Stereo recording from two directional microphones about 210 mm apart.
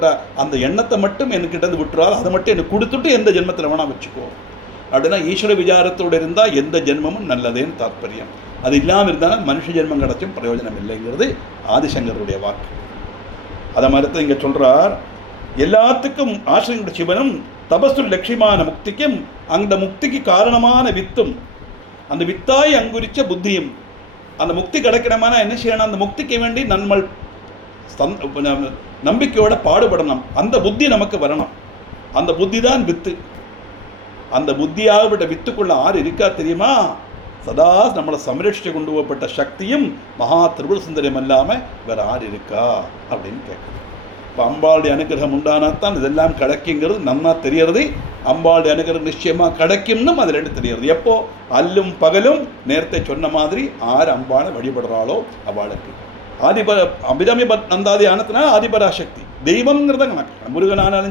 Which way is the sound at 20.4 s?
30° left (ahead or behind).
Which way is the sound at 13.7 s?
30° left (ahead or behind).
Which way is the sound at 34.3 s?
35° left (ahead or behind).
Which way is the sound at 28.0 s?
40° left (ahead or behind).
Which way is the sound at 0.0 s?
35° left (ahead or behind).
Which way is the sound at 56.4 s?
30° left (ahead or behind).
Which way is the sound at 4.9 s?
40° left (ahead or behind).